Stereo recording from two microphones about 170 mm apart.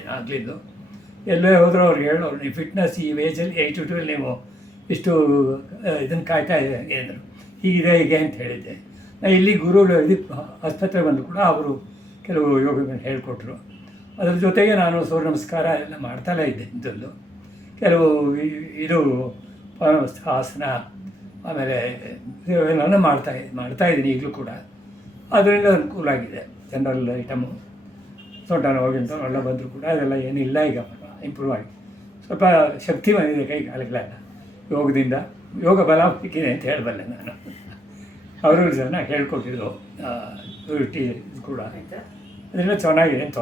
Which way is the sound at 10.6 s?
15° left (ahead or behind).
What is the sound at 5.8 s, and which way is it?
A man's voice, 20° left (ahead or behind).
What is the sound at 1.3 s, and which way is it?
A man's voice, 20° left (ahead or behind).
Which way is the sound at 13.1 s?
15° left (ahead or behind).